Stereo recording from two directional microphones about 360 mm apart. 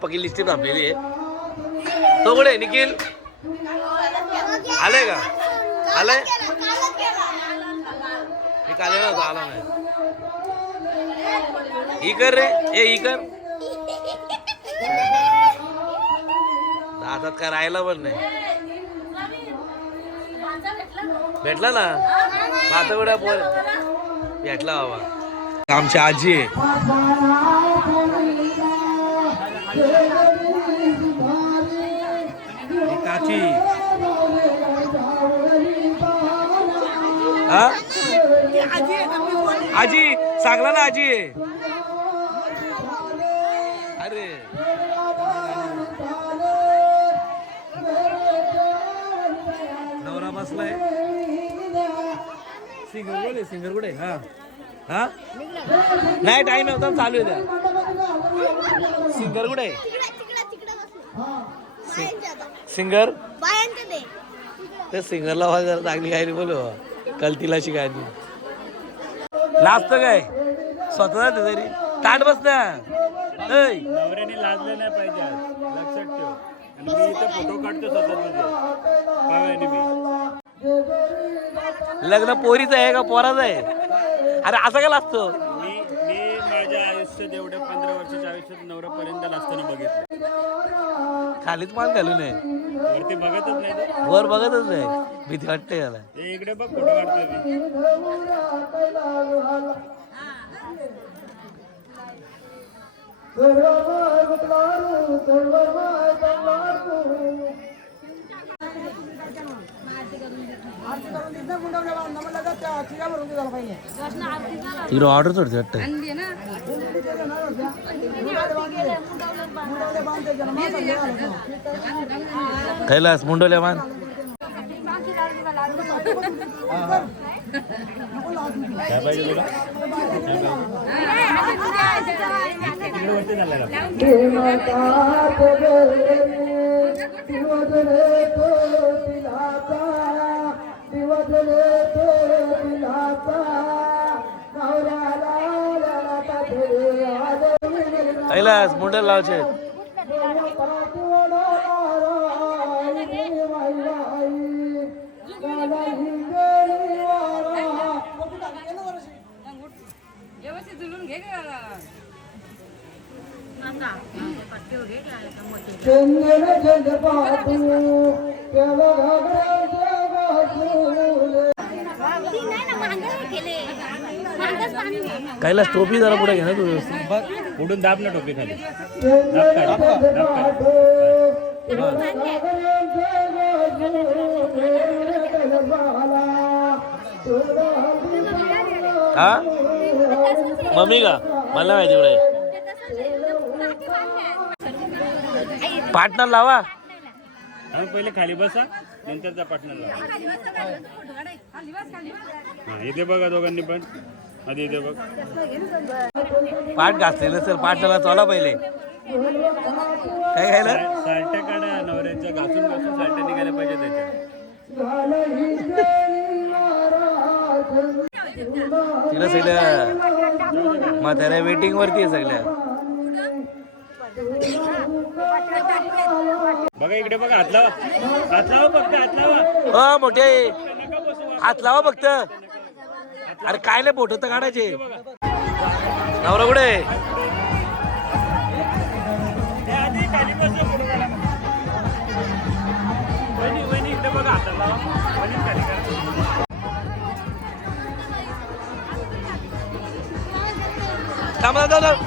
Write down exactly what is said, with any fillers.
पकी लिस्टी थांबलेली आहे. तो कुठे निखिल आलाय का? आलाय मी काल येणार होतो, आला नाही. ही कर रे, ए ही कर. हातात काय राहिला पण नाही. भेटला ना भाता कुठे पोर भेटला बाबा. आमची आजी आहे. काकी हा आजी सांगला ना आजी आहे. अरे नवरा बसलाय. सिंगर कुठे सिंगर कुठे हा हा नाही टाइम आहे होता चालू आहे त्या. सिंगर कुठे सिंगर ते सिंगरला आवाज चांगली गायली बोलो कलतीला शिकायची. लाजत काय स्वतः जाते तरी ताट बस ना. नवऱ्याने लाजलं नाही पाहिजे लक्षात ठेव. आणि मी इथे फोटो काढतो स्वतः मी. लग्न पोरीचं आहे का पोराचं आहे? अरे असं काय लाजतो? मी मी माझ्या आयुष्यात एवढ्या पंधरा वर्षाच्या आयुष्यात नवऱ्यापर्यंत लाजताना बघितलं. खालीच मान घालू नये. वरती बघतच नाही, वर बघतच नाही. भीती वाटते याला. इकडे बघ फोटो काढतोय मी. इकडे ऑर्डर थोडी वाटत. कैलास मुंडवल्या मान. कैलास मुंडल लावचे. कैलास टोपी जरा पुढे घे ना तू. पुढून दाब ना टोपी खाली. हा मम्मी का मला माहिती पुढे. पार्टनर लावा पहिले खाली बसा नंतरचा पार्टनर लावा. इथे बघा दोघांनी पण मध्ये इथे बघ. पाठ घासलेलं सर पाठला चला पहिले काय घ्यायला. साल्ट्या काढा नवऱ्यांच्या घासून घासून साल्ट्या निघायला पाहिजे त्याच्या. तिला सगळ्या म्हाताऱ्या वेटिंग वरती आहे सगळ्या. बघा इकडे बघा. हात लावा हात लावा फक्त हात लावा. अ मोठे हात लावा फक्त. अरे काय नाही फोटो तर काढायचे. नवरा कुठे? थांबा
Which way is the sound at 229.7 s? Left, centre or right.
Centre.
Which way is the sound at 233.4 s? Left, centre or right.
Centre.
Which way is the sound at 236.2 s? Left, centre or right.
Centre.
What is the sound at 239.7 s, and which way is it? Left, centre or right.
Music, centre.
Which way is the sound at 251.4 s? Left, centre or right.
Centre.